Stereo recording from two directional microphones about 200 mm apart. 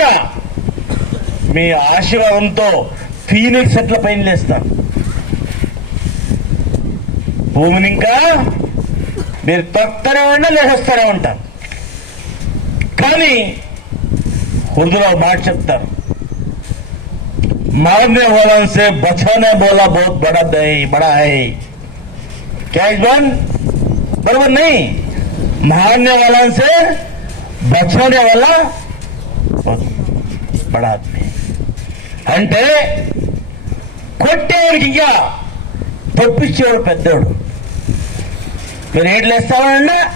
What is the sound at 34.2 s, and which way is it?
Speech, 50° right (ahead or behind).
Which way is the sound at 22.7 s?
50° right (ahead or behind).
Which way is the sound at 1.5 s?
50° right (ahead or behind).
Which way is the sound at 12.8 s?
50° right (ahead or behind).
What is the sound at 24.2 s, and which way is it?
Speech, 50° right (ahead or behind).